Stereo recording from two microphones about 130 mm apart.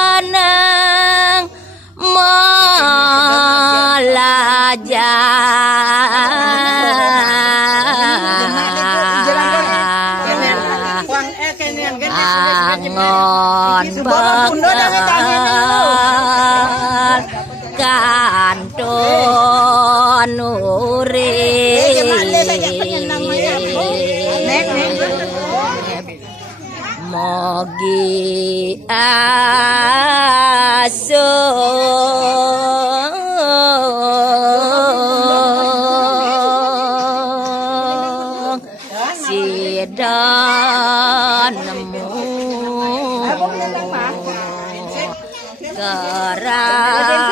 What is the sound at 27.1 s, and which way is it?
Dog, 10° right (ahead or behind).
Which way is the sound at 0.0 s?
10° right (ahead or behind).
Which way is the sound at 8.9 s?
10° left (ahead or behind).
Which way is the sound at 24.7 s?
10° right (ahead or behind).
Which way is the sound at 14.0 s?
25° left (ahead or behind).